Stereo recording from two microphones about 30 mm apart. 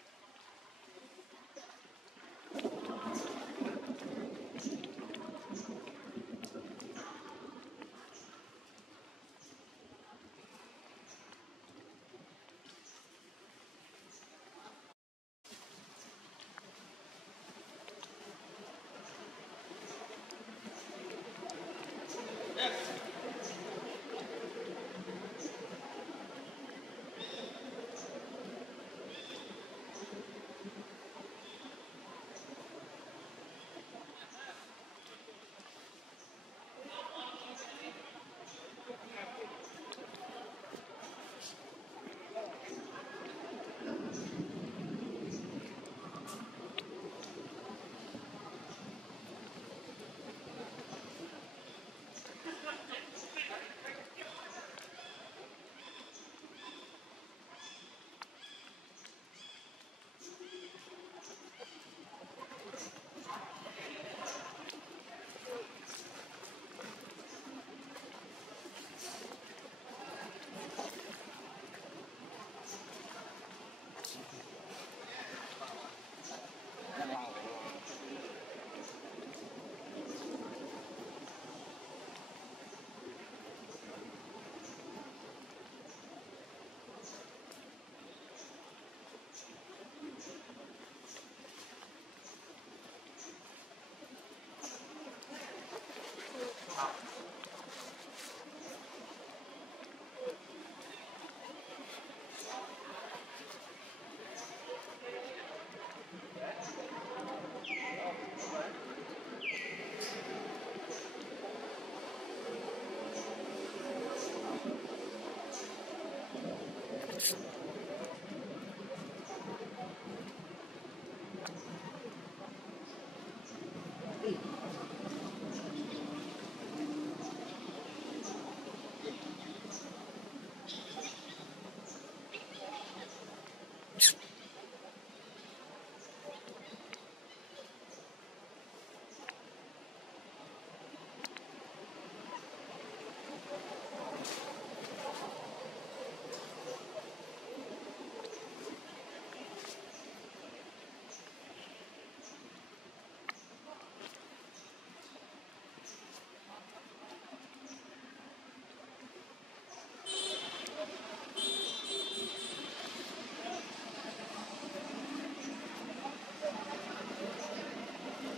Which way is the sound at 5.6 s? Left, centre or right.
Centre.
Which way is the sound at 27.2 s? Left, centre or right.
Right.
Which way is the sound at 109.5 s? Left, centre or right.
Centre.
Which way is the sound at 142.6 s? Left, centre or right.
Centre.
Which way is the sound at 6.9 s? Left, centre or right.
Centre.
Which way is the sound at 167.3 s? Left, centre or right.
Centre.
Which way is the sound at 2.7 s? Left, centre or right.
Centre.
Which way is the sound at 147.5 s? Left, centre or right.
Centre.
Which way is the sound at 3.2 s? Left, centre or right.
Centre.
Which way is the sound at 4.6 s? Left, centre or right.
Centre.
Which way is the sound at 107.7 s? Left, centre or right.
Centre.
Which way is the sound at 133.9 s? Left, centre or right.
Left.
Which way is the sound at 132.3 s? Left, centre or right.
Centre.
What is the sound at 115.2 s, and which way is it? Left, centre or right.
Music, centre.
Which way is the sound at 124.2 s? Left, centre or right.
Centre.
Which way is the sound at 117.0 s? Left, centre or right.
Left.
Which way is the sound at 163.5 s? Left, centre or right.
Centre.